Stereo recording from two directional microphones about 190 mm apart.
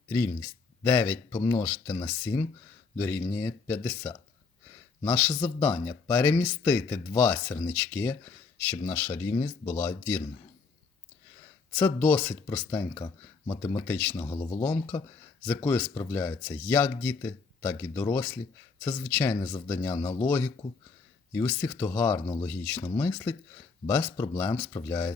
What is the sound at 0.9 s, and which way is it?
Speech, 15° left (ahead or behind).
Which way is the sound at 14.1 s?
20° left (ahead or behind).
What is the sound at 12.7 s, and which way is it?
Speech, 15° left (ahead or behind).